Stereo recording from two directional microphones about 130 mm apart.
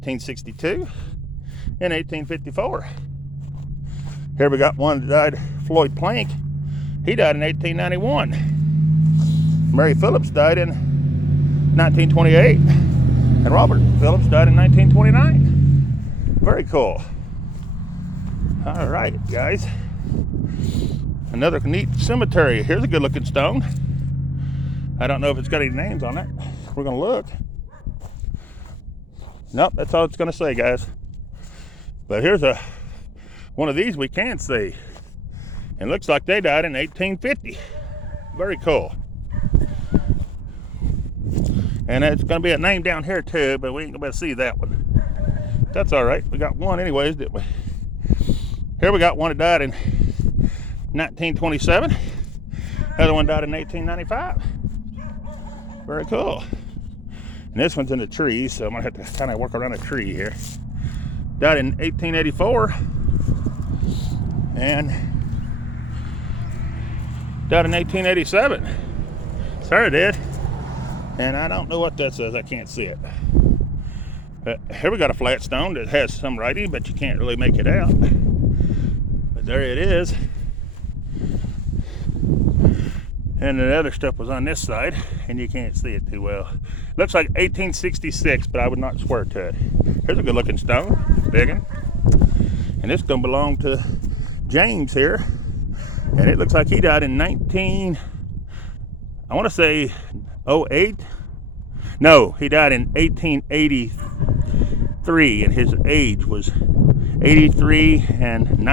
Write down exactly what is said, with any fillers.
eighteen sixty-two and eighteen fifty-four. Here we got one that died, Floyd Plank. He died in eighteen ninety-one. Mary Phillips died in nineteen twenty-eight. And Robert Phillips died in nineteen twenty-nine. Very cool. All right, guys. Another neat cemetery. Here's a good looking stone. I don't know if it's got any names on it. We're gonna look. Nope, that's all it's gonna say, guys. But here's a one of these we can see. It looks like they died in eighteen fifty. Very cool. And it's gonna be a name down here too, but we ain't gonna be able to see that one. That's all right. We got one anyways, didn't we? Here we got one that died in nineteen twenty-seven. The other one died in eighteen ninety-five. Very cool. And this one's in the trees, so I'm gonna have to kind of work around a tree here. Died in eighteen eighty-four. And died in eighteen eighty-seven. Sarah did. And I don't know what that says. I can't see it. But here we got a flat stone that has some writing, but you can't really make it out. But there it is. And the other stuff was on this side, and you can't see it too well. Looks like eighteen sixty-six, but I would not swear to it. Here's a good looking stone, big one. And this is gonna belong to James here. And it looks like he died in nineteen, I wanna say oh eight. No, he died in eighteen eighty-three, and his age was eighty-three and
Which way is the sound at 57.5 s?
20° left (ahead or behind).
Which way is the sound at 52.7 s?
Centre (ahead or behind).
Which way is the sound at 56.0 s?
Centre (ahead or behind).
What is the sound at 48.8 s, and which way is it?
Speech, centre (ahead or behind).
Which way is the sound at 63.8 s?
40° left (ahead or behind).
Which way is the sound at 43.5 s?
5° left (ahead or behind).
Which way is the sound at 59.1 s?
30° left (ahead or behind).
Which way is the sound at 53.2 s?
10° left (ahead or behind).